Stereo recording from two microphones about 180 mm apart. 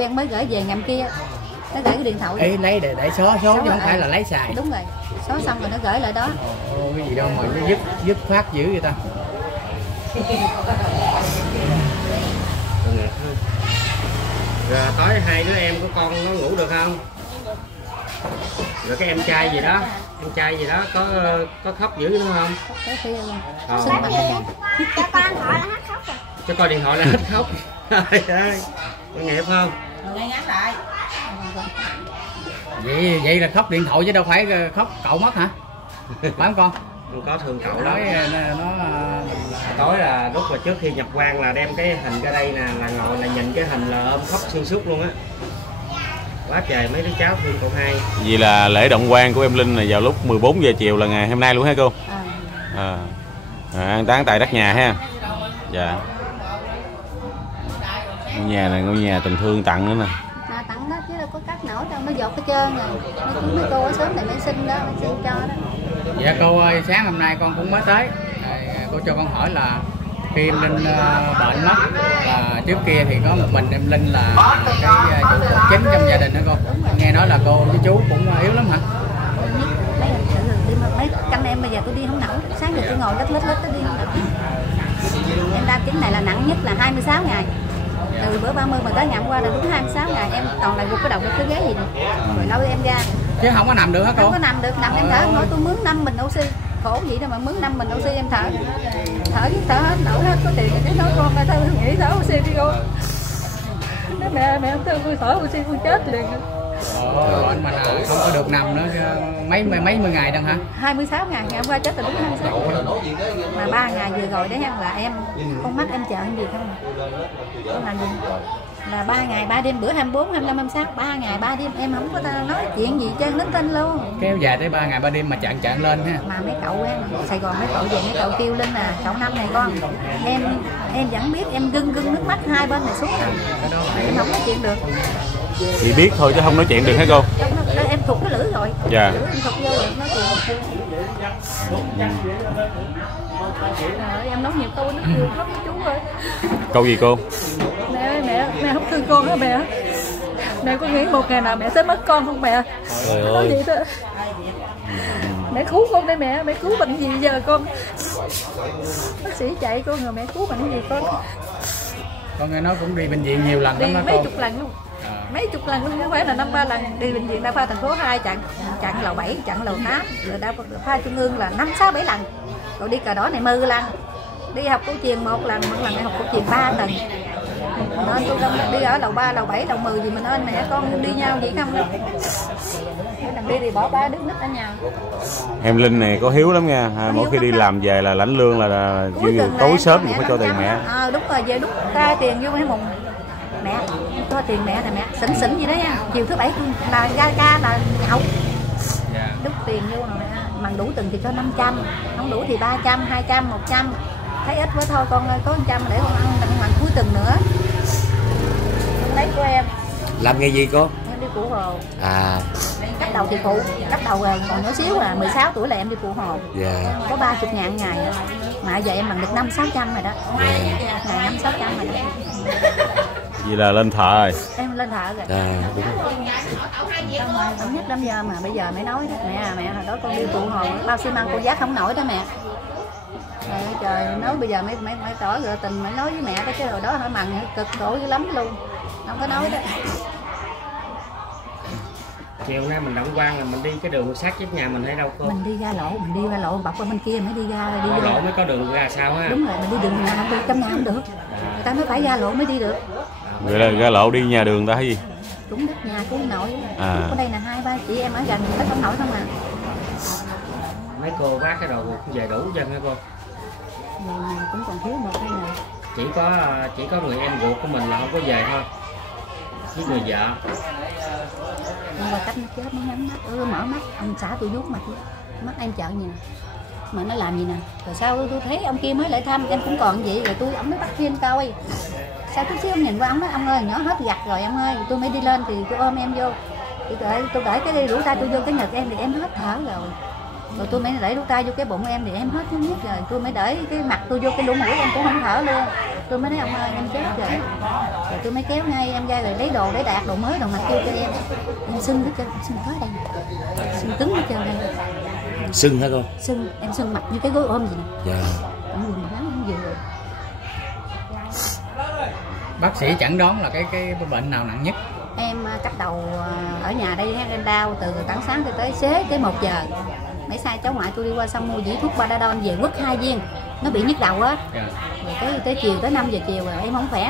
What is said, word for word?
Em mới gửi về ngầm kia, nó gửi cái điện thoại. Ê, lấy để để số số chứ không phải là lấy xài. Đúng rồi, số xong rồi nó gửi lại đó. Ồ, cái gì đâu mà nó dứt dứt phát dữ vậy ta. Rồi tối hai đứa em của con nó ngủ được không? Rồi cái em trai gì đó, em trai gì đó có có khóc dữ nữa không? Có khi luôn. Ờ. Cho con điện thoại là hết khóc rồi. Cho con điện thoại là hết khóc. Trời ơi, tội nghiệp không? Rồi nghe ngắn lại. Vậy vậy là khóc điện thoại chứ đâu phải khóc cậu mất hả? Phải không con? Không có thương cậu nói nó, nó tối là lúc mà trước khi nhập quan là đem cái hình ra đây nè, là ngồi là nhìn cái hình là ôm khóc xuyên suốt luôn á. Quá trời mấy đứa cháu thương cậu hai. Vì là lễ động quan của em Linh là vào lúc mười bốn giờ chiều là ngày hôm nay luôn hả cô? À. À, an táng tại đất nhà ha. Dạ. Ngôi nhà này ngôi nhà tình thương tặng nữa nè. À, tặng đó chứ đâu có cắt nổi đâu, nó dột hết trơn rồi. Mấy, mấy cô ở sớm này mới xin đó, mới xin cho đó. Dạ cô ơi, sáng hôm nay con cũng mới tới. Cô cho con hỏi là khi em Linh uh, bệnh mất là trước kia thì có một mình em Linh là cái trụ cột chính trong gia đình đó cô. Nghe nói là cô với chú cũng yếu lắm hả? Mấy canh em bây giờ tôi đi không nổi, sáng giờ tôi ngồi lết lết lết tôi đi không nổi. Em đa chứng này là nặng nhất là hai mươi sáu ngày. Từ bữa ba mươi mà tới ngày hôm qua là đúng hai mươi sáu ngày, em toàn là gục cái đầu cái ghế gì rồi đâu em ra. Chứ không có nằm được hả cô? Không có nằm được, nằm em thở không nổi, tôi mướn năm bình oxy. Khổ gì đâu mà mướn năm bình oxy em thở. Thở chứ thở hết nổi hết, có tiền cái nói con ra thôi nghĩ thở oxy đi cô. Nói mẹ mẹ không thương tôi thở oxy con chết liền. Ồ, anh mà không có được nằm nữa mấy mấy mươi ngày đâu hả? hai mươi sáu ngày, ngày hôm qua chết là đúng hai mươi sáu. Mà ba ngày vừa rồi đấy em là em con mắt em chờ em gì không? Con làm gì? Là ba ngày ba đêm, bữa hai mươi bốn, hai mươi lăm, hai mươi sáu, ba ngày ba đêm em không có ta nói chuyện gì trên đến tinh luôn. Kéo dài tới ba ngày ba đêm mà chạng chạng lên ha. Mà mấy cậu em Sài Gòn mấy cậu về mấy cậu kêu Linh à, cậu Năm này con. Em em vẫn biết em gưng gưng nước mắt hai bên này xuống rồi. Em không nói chuyện được. Chị biết thôi chứ không nói chuyện được hả cô? Đó, em thụt cái lưỡi rồi. Dạ. Lưỡi em thụt vô rồi nói chuyện. Trời, em nói nhiều câu nó cười khóc chú ơi. Câu gì cô? Mẹ mẹ mẹ không thương con hả mẹ? Mẹ có nghĩ một ngày nào mẹ sẽ mất con không mẹ? Trời ơi. Nói vậy thôi. Mẹ cứu con đây mẹ, mẹ cứu bệnh gì giờ con? Bác sĩ chạy con rồi mẹ cứu bệnh gì con? Con nghe nói cũng đi bệnh viện nhiều lần lắm đó cô. Đi mấy chục lần luôn. Mấy chục lần luôn, không phải là năm ba lần. Đi bệnh viện đa khoa thành phố hai chặn chặn lầu bảy, chặn lầu tám, rồi đa khoa trung ương là năm sáu bảy lần. Rồi đi Cờ Đỏ này mơ lăng. Đi học cổ truyền một lần, một lần học cổ truyền ba lần. Nên tôi không đi ở lầu ba, lầu bảy, lầu mười gì mà nên mẹ con đi nhau vậy không đó. Lần đi thì bỏ ba đứa nít ở nhà. Em Linh này có hiếu lắm nha. À, mỗi khi đi làm về là lãnh lương là, là tối sớm cũng phải cho tiền mẹ. Ờ à, đúng rồi, về đúng ra tiền vô cái mùng. Mẹ cho tiền mẹ này mẹ, xỉn xỉn gì đó nha. Chiều thứ bảy là ra ca là nhậu. Đút tiền vô rồi mẹ. Mà đủ từng thì cho năm trăm, không đủ thì ba trăm, hai trăm, một trăm. Thấy ít quá thôi con ơi, có một trăm để con ăn tặng bằng cuối tuần nữa. Con lấy của em. Làm nghề gì cô? Em đi phụ hồ. À. Cấp đầu thì phụ, cấp đầu còn nhỏ xíu à, mười sáu tuổi là em đi phụ hồ. Dạ. Có ba mươi ngàn ngày. Mà giờ em bằng được năm sáu trăm rồi đó. Dạ. Ngày năm sáu trăm rồi đó. Vậy là lên thợ rồi. Em lên thợ rồi. À, đúng rồi. Không nhất lắm giờ mà bây giờ mẹ nói mẹ mẹ hồi đó con đi phụ hồ bao xi măng cô giác không nổi đó mẹ. Trời, trời nói bây giờ mấy mấy mấy tỏ rồi tình mẹ nói với mẹ cái cái hồi đó hả mặn cực khổ dữ lắm luôn. Không có nói đó. Chiều nay mình đặng quang là mình đi cái đường sát với nhà mình hay đâu cô? Mình đi ra lộ, mình đi ra lộ bọc qua bên kia mới đi ra đi ra. Lộ mới có đường ra sao á? Đúng rồi, mình đi đường nào không đi trong nhà không được. Người ta mới phải ra lộ mới đi được. Vậy là ra lộ đi nhà đường ta hay gì? Đúng đất nhà của nội. À. Ở đây là hai ba chị em ở gần tất ông nội không à. Mấy cô bác cái đồ cũng về đủ dân hả cô? Nhà cũng còn thiếu một cái này. Chỉ có chỉ có người em ruột của mình là không có về thôi. Với người vợ. Nhưng mà cách nó chết nó nhắm mắt, ừ, mở mắt, ông xã tôi vuốt mặt mắt em chợ gì nè. Mà nó làm gì nè. Rồi sao tôi thấy ông kia mới lại thăm, em cũng còn vậy rồi tôi ông mới bắt phim coi. Sao chút xíu ông nhìn qua ông nói ông ơi nhỏ hết gặt rồi ông ơi, tôi mới đi lên thì tôi ôm em vô. Thì tôi, tôi đẩy cái rủ tay tôi vô cái ngực em thì em hết thở rồi. Rồi tôi mới đẩy rủ tay vô cái bụng em thì em hết thứ nhất rồi. Tôi mới đẩy cái mặt tôi vô cái lỗ mũi em cũng không thở luôn. Tôi mới nói ông ơi em chết rồi. Rồi tôi mới kéo ngay em ra rồi lấy đồ để đạt đồ mới đồ mặt kêu cho em. Em sưng hết trơn, sưng tới đây. Sưng cứng hết trơn đây. Sưng hả cô? Sưng, em sưng mặt như cái gối ôm gì nè. Dạ. Ông vừa lắm ông vừa. Bác sĩ chẩn đoán là cái cái bệnh nào nặng nhất? Em cắt đầu ở nhà đây em đau từ tảng sáng tới tới xế tới một giờ. Mấy sai cháu ngoại tôi đi qua xong mua dĩ thuốc Panadol về quất hai viên. Nó bị nhức đầu á. Yeah. Rồi cái tới chiều tới năm giờ chiều rồi em không khỏe.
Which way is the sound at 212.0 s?
55° left (ahead or behind).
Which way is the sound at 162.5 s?
60° right (ahead or behind).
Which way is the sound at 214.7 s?
20° left (ahead or behind).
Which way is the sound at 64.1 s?
15° left (ahead or behind).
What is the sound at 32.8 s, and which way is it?
Speech, 55° right (ahead or behind).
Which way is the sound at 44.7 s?
65° right (ahead or behind).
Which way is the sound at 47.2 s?
70° right (ahead or behind).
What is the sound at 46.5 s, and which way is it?
Speech, 65° right (ahead or behind).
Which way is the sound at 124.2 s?
60° right (ahead or behind).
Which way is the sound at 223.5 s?
15° right (ahead or behind).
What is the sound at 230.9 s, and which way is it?
A woman's voice, 15° left (ahead or behind).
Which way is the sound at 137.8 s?
10° left (ahead or behind).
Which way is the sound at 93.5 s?
65° right (ahead or behind).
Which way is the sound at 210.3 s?
50° left (ahead or behind).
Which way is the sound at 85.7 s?
15° left (ahead or behind).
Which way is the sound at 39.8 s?
65° right (ahead or behind).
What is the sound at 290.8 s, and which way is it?
A woman's voice, 20° left (ahead or behind).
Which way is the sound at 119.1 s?
35° left (ahead or behind).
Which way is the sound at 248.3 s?
70° right (ahead or behind).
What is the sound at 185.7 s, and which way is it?
Speech, 15° right (ahead or behind).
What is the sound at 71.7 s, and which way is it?
Speech, 60° right (ahead or behind).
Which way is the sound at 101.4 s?
15° left (ahead or behind).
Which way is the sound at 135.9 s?
15° right (ahead or behind).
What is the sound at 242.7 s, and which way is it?
Speech, 70° right (ahead or behind).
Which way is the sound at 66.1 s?
60° right (ahead or behind).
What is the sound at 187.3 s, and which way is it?
A man's voice, 15° right (ahead or behind).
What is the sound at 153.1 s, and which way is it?
Speech, 40° left (ahead or behind).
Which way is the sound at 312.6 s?
60° right (ahead or behind).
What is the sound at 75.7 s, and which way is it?
Speech, 60° right (ahead or behind).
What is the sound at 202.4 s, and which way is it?
A woman's voice, 15° left (ahead or behind).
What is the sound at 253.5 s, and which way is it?
Speech, 5° left (ahead or behind).